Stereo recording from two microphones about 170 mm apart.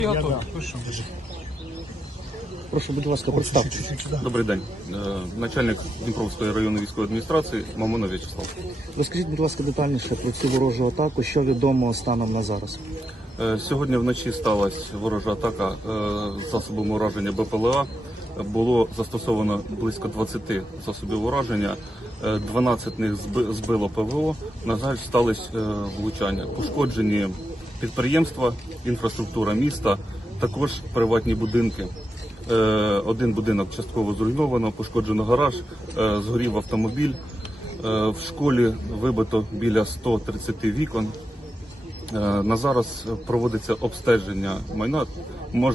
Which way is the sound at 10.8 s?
45° right (ahead or behind).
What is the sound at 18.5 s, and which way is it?
Speech, 15° right (ahead or behind).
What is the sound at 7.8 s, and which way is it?
Speech, 15° right (ahead or behind).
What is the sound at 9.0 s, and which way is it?
Speech, 70° right (ahead or behind).